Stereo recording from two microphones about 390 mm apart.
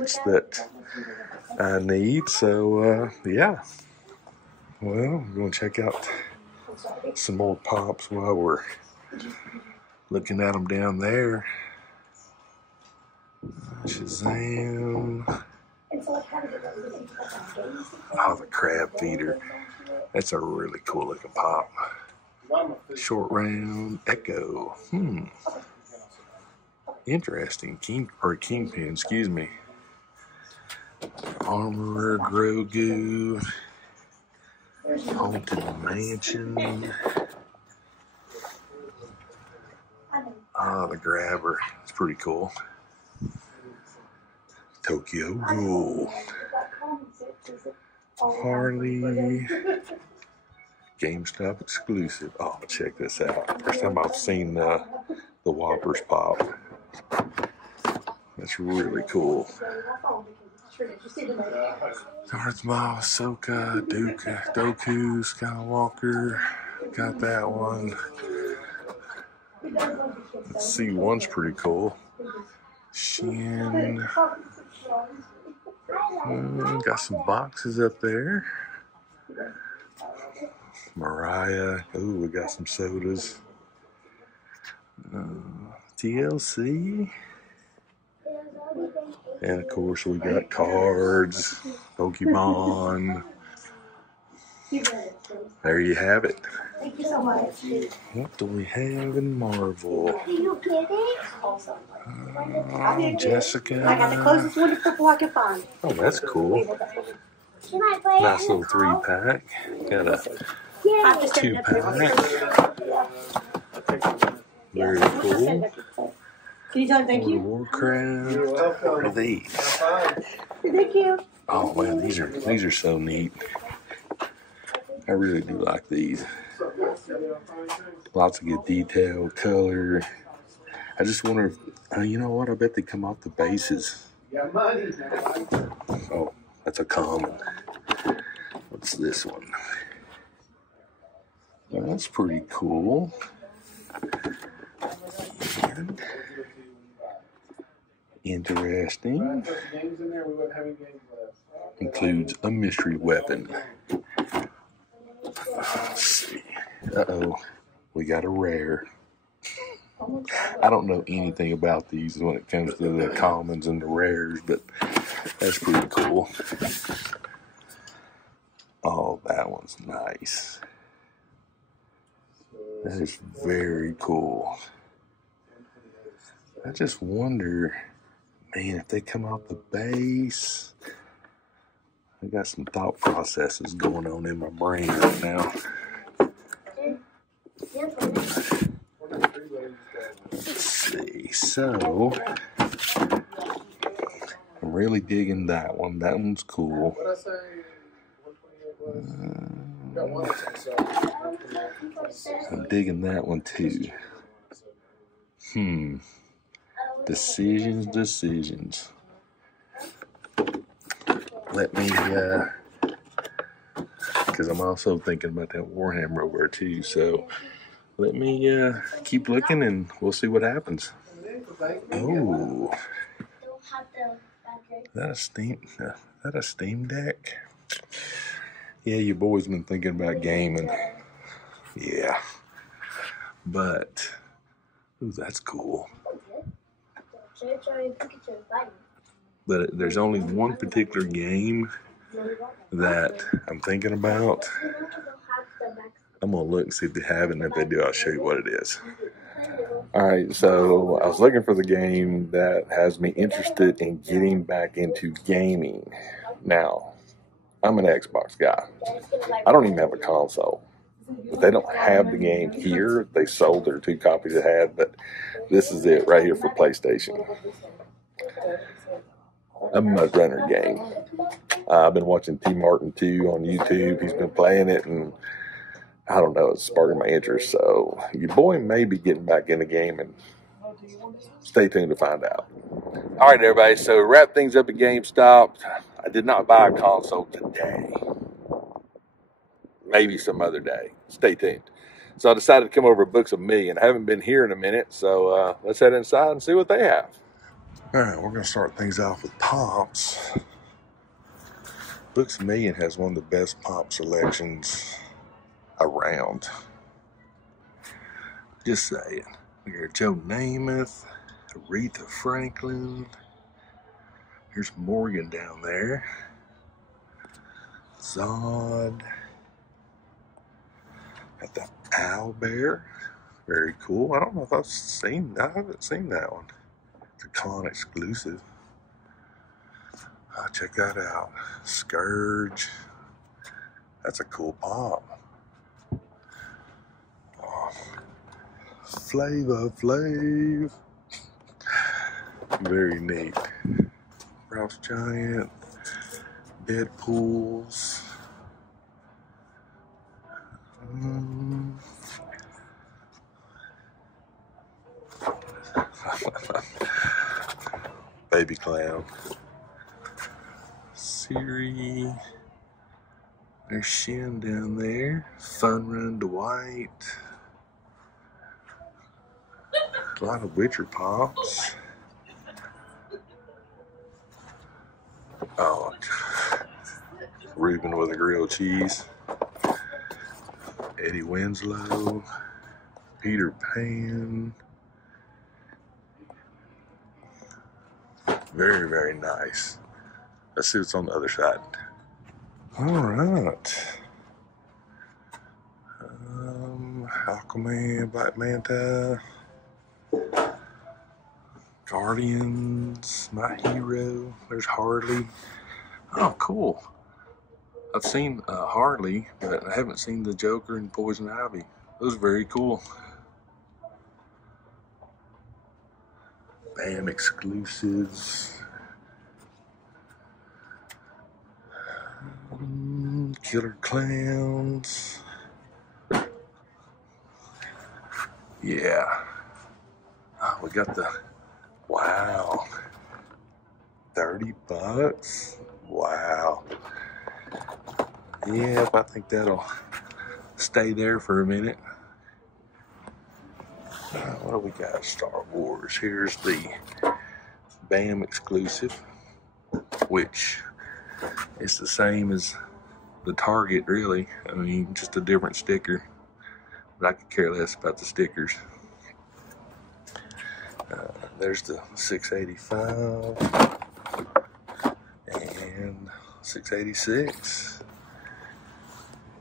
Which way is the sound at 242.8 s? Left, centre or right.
Centre.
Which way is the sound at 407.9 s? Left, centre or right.
Centre.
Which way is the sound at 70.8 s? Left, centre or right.
Centre.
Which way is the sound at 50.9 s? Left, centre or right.
Centre.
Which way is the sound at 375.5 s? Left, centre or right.
Centre.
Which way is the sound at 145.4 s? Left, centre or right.
Centre.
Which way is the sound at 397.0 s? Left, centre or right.
Centre.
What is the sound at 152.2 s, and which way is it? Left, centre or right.
Speech, centre.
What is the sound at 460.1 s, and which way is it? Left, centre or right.
Whispering, centre.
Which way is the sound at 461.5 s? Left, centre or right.
Centre.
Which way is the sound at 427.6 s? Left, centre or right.
Centre.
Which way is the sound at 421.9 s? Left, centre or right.
Centre.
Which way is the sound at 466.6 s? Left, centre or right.
Centre.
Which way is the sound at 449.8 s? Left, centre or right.
Centre.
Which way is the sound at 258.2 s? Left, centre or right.
Centre.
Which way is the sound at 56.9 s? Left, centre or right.
Centre.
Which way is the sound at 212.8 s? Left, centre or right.
Centre.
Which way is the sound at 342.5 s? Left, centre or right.
Centre.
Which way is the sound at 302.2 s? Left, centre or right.
Centre.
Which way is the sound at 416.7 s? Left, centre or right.
Centre.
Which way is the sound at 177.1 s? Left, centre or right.
Centre.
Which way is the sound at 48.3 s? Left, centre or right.
Centre.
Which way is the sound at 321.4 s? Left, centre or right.
Centre.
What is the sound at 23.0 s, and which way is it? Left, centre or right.
Speech, centre.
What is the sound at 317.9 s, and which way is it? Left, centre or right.
Mantra, centre.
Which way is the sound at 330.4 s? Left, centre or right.
Centre.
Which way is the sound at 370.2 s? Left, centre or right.
Centre.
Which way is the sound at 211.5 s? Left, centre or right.
Centre.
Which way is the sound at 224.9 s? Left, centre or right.
Centre.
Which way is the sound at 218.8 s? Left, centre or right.
Centre.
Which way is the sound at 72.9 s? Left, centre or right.
Centre.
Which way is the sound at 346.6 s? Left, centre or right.
Centre.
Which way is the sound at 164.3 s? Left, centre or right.
Centre.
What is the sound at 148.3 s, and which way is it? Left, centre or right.
Speech, centre.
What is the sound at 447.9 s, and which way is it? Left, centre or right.
Speech, centre.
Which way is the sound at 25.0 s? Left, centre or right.
Centre.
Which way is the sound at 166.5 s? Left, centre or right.
Centre.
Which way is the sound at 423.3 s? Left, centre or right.
Centre.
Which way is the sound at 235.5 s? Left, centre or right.
Centre.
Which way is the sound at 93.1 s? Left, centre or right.
Centre.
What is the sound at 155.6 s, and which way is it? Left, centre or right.
Speech, centre.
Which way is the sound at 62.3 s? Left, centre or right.
Centre.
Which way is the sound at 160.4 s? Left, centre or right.
Centre.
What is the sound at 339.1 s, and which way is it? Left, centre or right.
Speech, centre.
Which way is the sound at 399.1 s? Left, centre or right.
Centre.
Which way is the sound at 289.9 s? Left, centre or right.
Centre.